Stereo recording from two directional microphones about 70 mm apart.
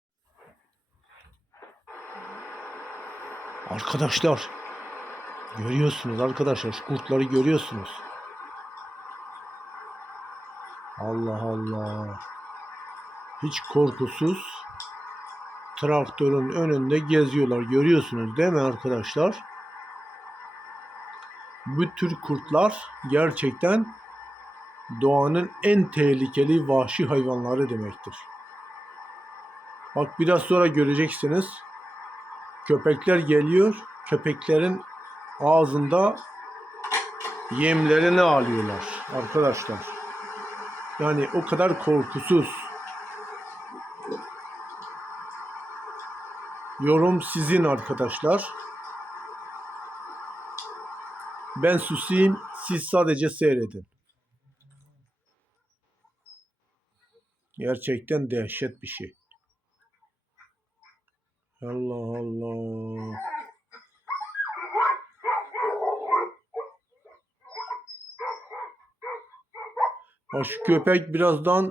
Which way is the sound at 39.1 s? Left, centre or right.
Right.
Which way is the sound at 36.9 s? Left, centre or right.
Right.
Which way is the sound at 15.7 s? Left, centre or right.
Centre.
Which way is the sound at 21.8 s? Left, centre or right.
Centre.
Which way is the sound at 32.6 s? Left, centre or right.
Right.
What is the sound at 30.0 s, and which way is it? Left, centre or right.
Speech, right.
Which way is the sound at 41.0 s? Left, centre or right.
Right.